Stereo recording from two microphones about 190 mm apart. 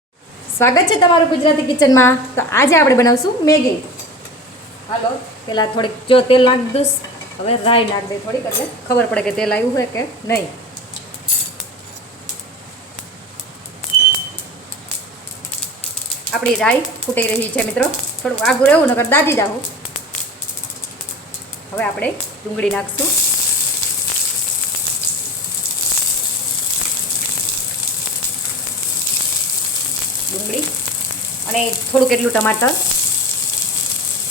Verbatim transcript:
સ્વાગત છે તમારું ગુજરાતી કિચનમાં। તો આજે આપણે બનાવશું મેગી। હાલો પહેલાં થોડીક જો તેલ નાખી દઈશ, હવે રાઈ નાખી દઈ થોડીક, એટલે ખબર પડે કે તેલ આવ્યું હોય કે નહીં। આપણી રાઈ ફૂટી રહી છે મિત્રો, થોડું આગું રહેવું નકર દાદી જાવું। હવે આપણે ડુંગળી નાખશું, ડુંગળી અને થોડુંક એટલું ટમાટર,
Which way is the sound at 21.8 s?
5° left (ahead or behind).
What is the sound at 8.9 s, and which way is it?
A woman's voice, 5° left (ahead or behind).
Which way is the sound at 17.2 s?
10° left (ahead or behind).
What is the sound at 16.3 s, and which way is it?
Speech, 5° left (ahead or behind).